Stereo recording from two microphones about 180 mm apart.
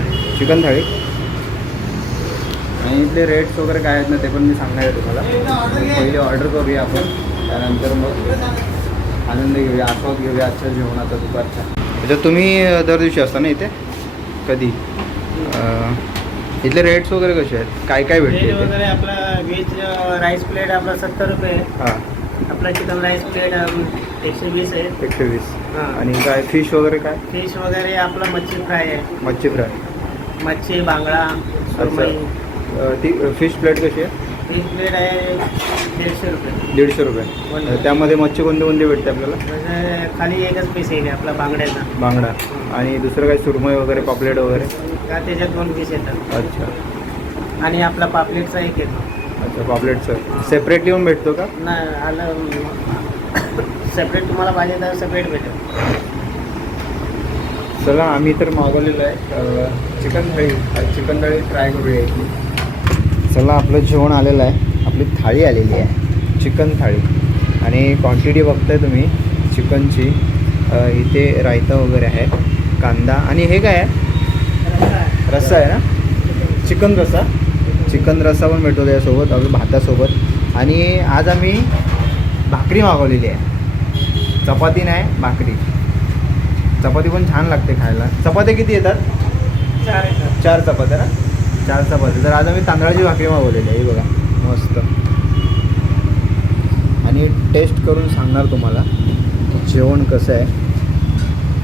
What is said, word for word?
Chicken थाळी आणि इथले रेट्स वगैरे काय आहेत ना ते पण मी सांगणार आहे तुम्हाला. पहिले ऑर्डर करूया आपण, त्यानंतर मग आनंद घेऊया, आस्वाद घेऊया आजच्या जेवणाचा दुपारच्या. त्याच्यात तुम्ही दर दिवशी असता ना इथे? कधी इथले रेट्स वगैरे कसे आहेत, काय काय भेटते वगैरे? आपला व्हेज राईस प्लेट आपला सत्तर रुपये आहे. हां. आपला चिकन राईस प्लेट एकशे वीस आहे. एकशे वीस. हां. आणि काय फिश वगैरे? काय फिश वगैरे आपला मच्छी फ्राय आहे. मच्छी फ्राय, मच्छी, बांगडा, सुरमई. ती फिश प्लेट कशी आहे? फिश प्लेट आहे दीडशे रुपये. दीडशे रुपये. त्यामध्ये मच्छी कोणती कोणती भेटते आपल्याला? खाली एकच पीस येईल आपला बांगड्याचा. बांगडा. आणि दुसरं काही सुरमई वगैरे, पापलेट वगैरे? का त्याच्यात दोन पीस येतात. अच्छा. आणि आपला पापलेटचा एक येतो. अच्छा, पापलेटचं सेपरेट येऊन भेटतो का? नाही, आलं सेपरेट तुम्हाला पाहिजे तर सेपरेट भेटेल. चला आम्ही तर मागवलेलं आहे चिकन थाळी. चिकन थाळी ट्राय करूया इथली. चला आपलं जेवण आलेलं आहे, आपली थाळी आलेली आहे, चिकन थाळी. आणि क्वांटिटी बघताय तुम्ही चिकनची. इथे रायता वगैरे आहे, कांदा. आणि हे काय आहे? रस्सा आहे ना, चिकन रस्सा. चिकन रस्सा पण भेटतो त्याच्यासोबत, आपलं भातासोबत. आणि आज आम्ही भाकरी मागवलेली आहे, चपाती नाही भाकरी. चपाती पण छान लागते खायला. चपात्या किती येतात? चार येतात. चार चपात्या ना, चार चपाती. तर आज आम्ही तांदळाची भाकरी मागवलेली आहे. बघा मस्त. आणि टेस्ट करून सांगणार तुम्हाला जेवण कसं आहे.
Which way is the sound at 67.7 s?
10° left (ahead or behind).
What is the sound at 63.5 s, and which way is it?
Speech, 10° left (ahead or behind).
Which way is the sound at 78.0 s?
5° left (ahead or behind).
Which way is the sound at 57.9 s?
10° left (ahead or behind).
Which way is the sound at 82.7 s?
10° left (ahead or behind).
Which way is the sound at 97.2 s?
25° right (ahead or behind).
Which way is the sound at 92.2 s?
15° left (ahead or behind).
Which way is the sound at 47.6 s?
15° left (ahead or behind).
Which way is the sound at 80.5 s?
20° left (ahead or behind).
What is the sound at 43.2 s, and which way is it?
Speech, 10° left (ahead or behind).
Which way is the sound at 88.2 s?
5° left (ahead or behind).